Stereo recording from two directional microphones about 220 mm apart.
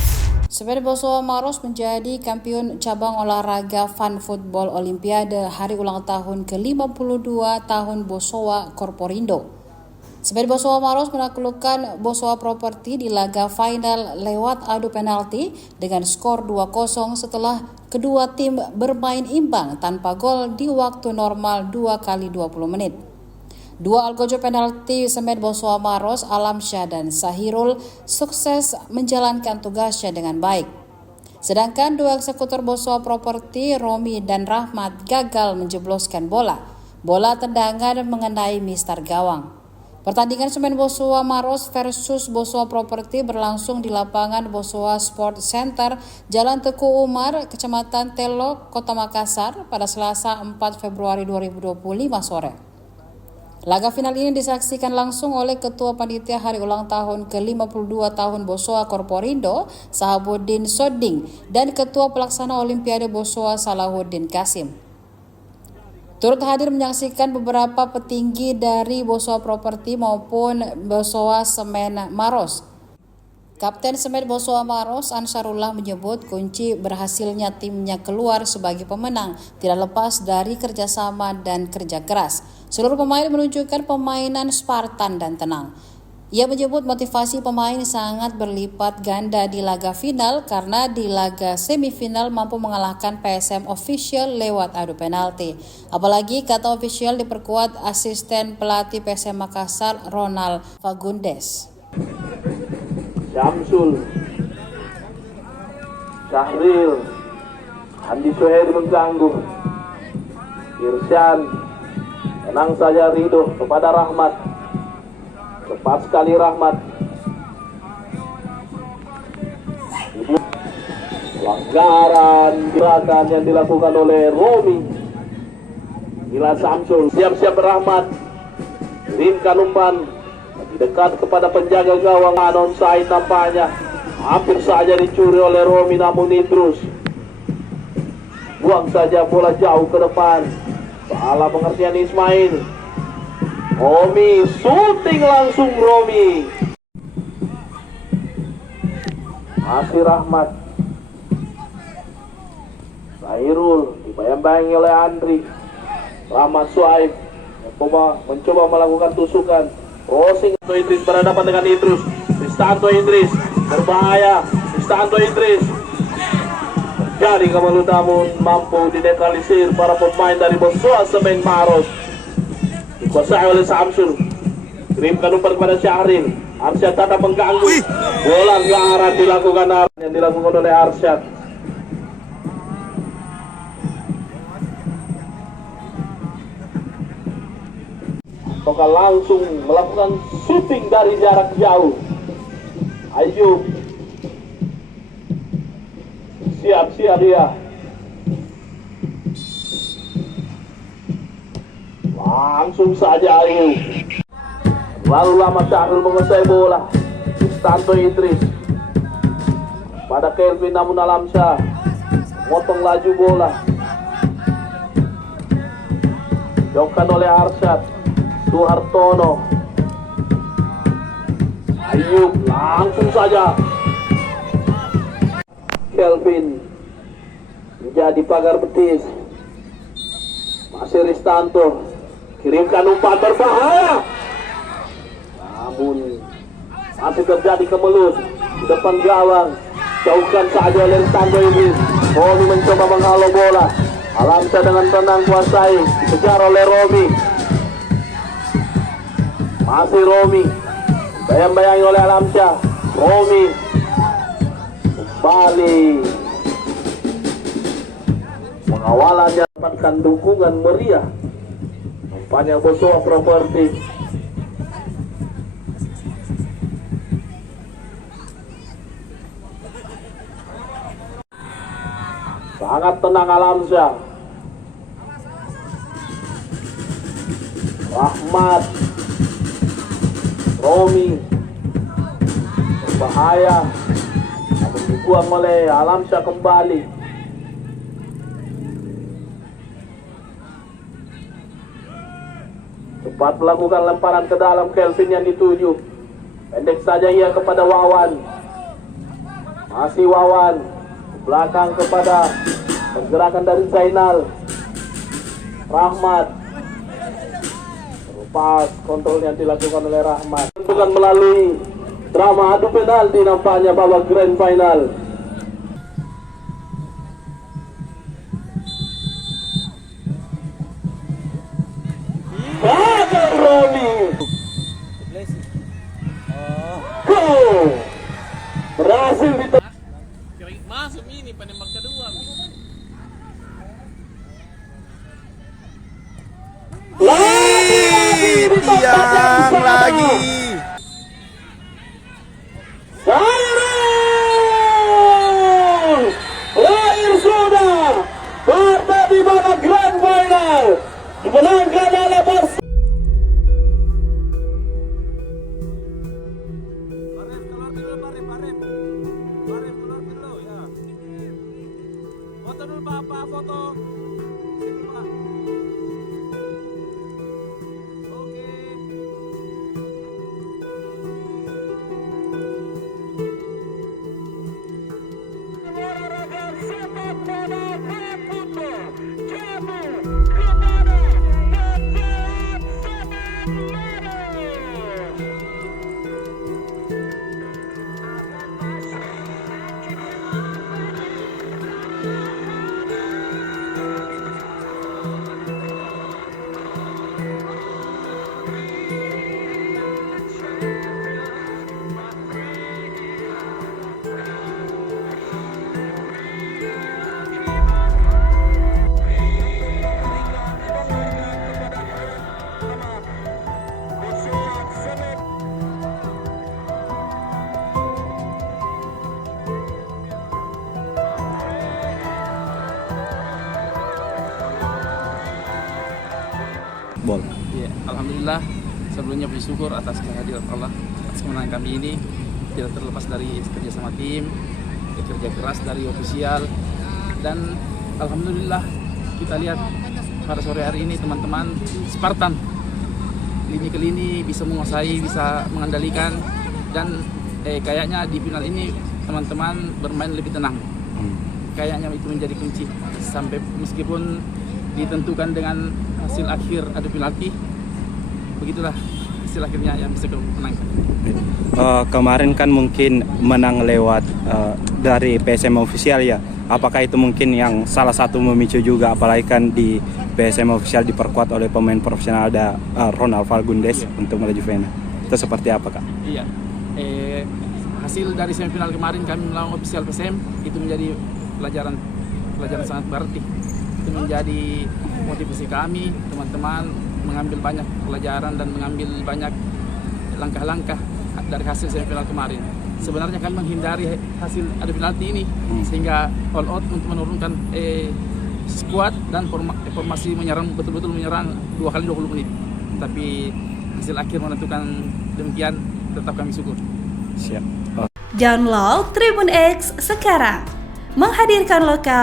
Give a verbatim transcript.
Sepeda Boswo Maros menjadi kampiun cabang olahraga Fun Football Olimpiade hari ulang tahun ke lima puluh dua tahun Boswo Corporindo. Sepeda Boswo Maros menaklukkan Boswo Property di laga final lewat adu penalti dengan skor dua kosong setelah kedua tim bermain imbang tanpa gol di waktu normal dua kali dua puluh menit. Dua algojo penalti Semen Boswo Maros, Alamsyah dan Sahirul sukses menjalankan tugasnya dengan baik. Sedangkan dua eksekutor Boswo Property, Romi dan Rahmat, gagal menjebloskan bola. Bola tendangan mengenai mistar gawang. Pertandingan Semen Boswo Maros versus Boswo Property berlangsung di lapangan Boswo Sport Center, Jalan Teku Umar, Kecamatan Telok, Kota Makassar pada Selasa empat Februari dua ribu dua puluh lima sore. Laga final ini disaksikan langsung oleh Ketua Panitia Hari Ulang Tahun ke lima puluh dua tahun Boswo Corporindo, Sahabuddin Soding, dan Ketua Pelaksana Olimpiade Boswo Salahuddin Kasim. Turut hadir menyaksikan beberapa petinggi dari Boswo Property maupun Boswo Semen Maros. Kapten Semen Boswo Maros, Ansarullah, menyebut kunci berhasilnya timnya keluar sebagai pemenang tidak lepas dari kerjasama dan kerja keras. Seluruh pemain menunjukkan permainan Spartan dan tenang. Ia menyebut motivasi pemain sangat berlipat ganda di laga final karena di laga semifinal mampu mengalahkan P S M Official lewat adu penalti. Apalagi kata official diperkuat asisten pelatih P S M Makassar, Ronald Fagundes. Syamsul, Syahril, Andi Suhair mengganggu, Irsyad, tenang saja Ridho kepada Rahmat, cepat sekali Rahmat, pelanggaran gerakan yang dilakukan oleh Romi, Gila Syamsul, siap-siap Rahmat, kirimkan umpan, dekat kepada penjaga gawang, onside nampaknya hampir saja dicuri oleh Romi, namun Idrus buang saja bola jauh ke depan. Salah pengertian Ismail. Romi shooting langsung Romi. Masih Rahmat. Sahirul dibayang-bayangi oleh Andri. Rahmat Suaib mencoba, mencoba melakukan tusukan. Crossing untuk Idris, berhadapan dengan Idrus. Kristanto Idris berbahaya. Kristanto Idris jadi kembali, namun mampu dinetralisir para pemain dari Boswo Semen Maros. Dikuasai oleh Samsul. Kirimkan umpan kepada Syahril. Arsyad tetap mengganggu. Bola pelanggaran dilakukan yang dilakukan oleh Arsyad. Apakah langsung melakukan shooting dari jarak jauh. Ayub siap-siap dia. Langsung saja Ayub. Lalu lama Syahrul menguasai bola. Kristanto Idris pada Kelvin, namun Alamsyah motong laju bola. Jauhkan oleh Arsyad. Suhartono, Ayub langsung saja. Kelvin menjadi pagar betis. Masih Ristanto, kirimkan umpan berbahaya. Namun masih terjadi kemelut di depan gawang. Jauhkan saja oleh Ristanto ini. Romi mencoba menghalau bola. Alamsyah dengan tenang kuasai, dikejar oleh Romi. Masih Romi, bayang-bayangi oleh Alamsyah. Romi kembali pengawalannya mendapatkan dukungan meriah. Nampaknya Boswo Property sangat tenang. Alamsyah Rahmat, Romi, berbahaya, namun dibuang oleh Alamsyah kembali. Cepat melakukan lemparan ke dalam Kelvin yang dituju. Pendek saja ia kepada Wawan. Masih Wawan, belakang kepada pergerakan dari Zainal. Rahmat. Pas kontrol yang dilakukan oleh Rahmat bukan melalui drama adu penalti nampaknya babak grand final. Gagal Romi. Go. Berhasil di masuk ini penembak kedua. Yang lagi Sairul lahir sudah berada di babak grand final dimenangkan oleh Barcelona. Foto dulu Bapak, foto. Bol. Ya, alhamdulillah sebelumnya bersyukur atas kehadiran Allah atas kemenangan kami ini, tidak terlepas dari kerjasama tim, kerja keras dari ofisial, dan alhamdulillah kita lihat pada sore hari ini teman-teman Spartan lini ke lini bisa menguasai, bisa mengendalikan, dan eh, kayaknya di final ini teman-teman bermain lebih tenang. Hmm. Kayaknya itu menjadi kunci sampai meskipun ditentukan dengan hasil akhir adu penalti, begitulah hasil akhirnya yang bisa kita menangkan. Uh, kemarin kan mungkin menang lewat uh, dari P S M official ya, apakah itu mungkin yang salah satu memicu juga, apalagi kan di P S M official diperkuat oleh pemain profesional ada uh, Ronald Valgundes iya. untuk melaju final, itu seperti apa Kak? Iya, eh, hasil dari semifinal kemarin kami melawan official P S M itu menjadi pelajaran pelajaran sangat berarti. Itu menjadi motivasi kami, teman-teman mengambil banyak pelajaran dan mengambil banyak langkah-langkah dari hasil semifinal kemarin. Sebenarnya kan menghindari hasil adu penalti ini hmm. sehingga all out untuk menurunkan eh, skuad dan forma, formasi menyerang, betul-betul menyerang dua kali dua puluh menit. Tapi hasil akhir menentukan demikian, tetap kami syukur. Siap. Oh. Download Tribun X sekarang, menghadirkan lokal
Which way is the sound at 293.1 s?
25° left (ahead or behind).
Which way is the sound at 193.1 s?
25° left (ahead or behind).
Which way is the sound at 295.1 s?
25° left (ahead or behind).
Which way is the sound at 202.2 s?
25° left (ahead or behind).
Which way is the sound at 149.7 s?
20° left (ahead or behind).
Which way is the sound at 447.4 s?
15° left (ahead or behind).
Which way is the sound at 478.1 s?
15° left (ahead or behind).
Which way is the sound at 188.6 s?
25° left (ahead or behind).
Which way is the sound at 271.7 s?
65° left (ahead or behind).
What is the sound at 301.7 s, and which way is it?
Speech, 65° left (ahead or behind).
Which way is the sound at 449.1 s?
15° left (ahead or behind).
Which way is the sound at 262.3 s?
45° left (ahead or behind).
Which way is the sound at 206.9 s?
65° left (ahead or behind).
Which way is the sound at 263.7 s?
30° left (ahead or behind).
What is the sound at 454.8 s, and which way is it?
Speech, 15° left (ahead or behind).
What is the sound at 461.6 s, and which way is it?
Speech, 20° left (ahead or behind).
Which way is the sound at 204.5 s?
65° left (ahead or behind).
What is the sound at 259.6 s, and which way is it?
Speech, 45° left (ahead or behind).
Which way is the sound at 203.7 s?
Centre (ahead or behind).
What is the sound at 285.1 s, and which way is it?
Speech, 20° left (ahead or behind).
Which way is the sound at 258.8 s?
25° left (ahead or behind).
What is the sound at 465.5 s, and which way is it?
Speech, 20° left (ahead or behind).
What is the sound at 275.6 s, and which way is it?
Music, 65° left (ahead or behind).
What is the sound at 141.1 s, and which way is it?
Speech, 5° left (ahead or behind).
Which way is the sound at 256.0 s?
50° left (ahead or behind).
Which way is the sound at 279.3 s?
65° left (ahead or behind).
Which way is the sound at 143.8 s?
Centre (ahead or behind).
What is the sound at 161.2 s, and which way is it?
Speech, 15° right (ahead or behind).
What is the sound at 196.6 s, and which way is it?
A man's voice, 30° left (ahead or behind).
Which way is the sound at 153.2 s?
20° left (ahead or behind).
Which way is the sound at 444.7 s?
10° left (ahead or behind).